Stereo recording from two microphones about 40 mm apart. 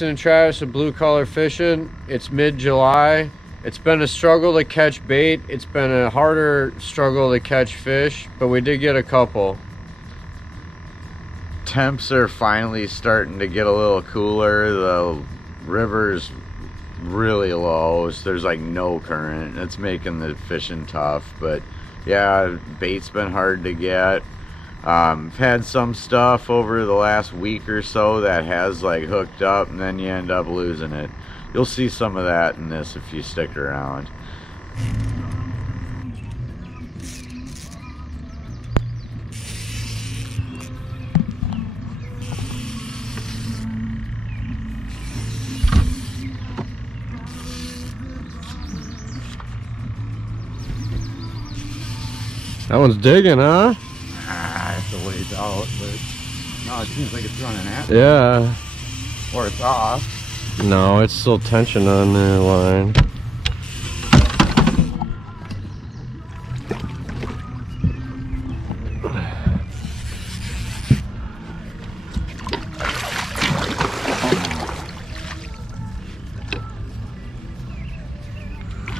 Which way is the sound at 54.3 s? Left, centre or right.
Left.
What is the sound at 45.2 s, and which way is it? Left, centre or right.
Mechanisms, centre.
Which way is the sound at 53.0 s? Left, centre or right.
Left.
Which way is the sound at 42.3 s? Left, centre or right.
Centre.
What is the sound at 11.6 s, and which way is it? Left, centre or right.
Speech, left.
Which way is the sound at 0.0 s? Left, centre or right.
Centre.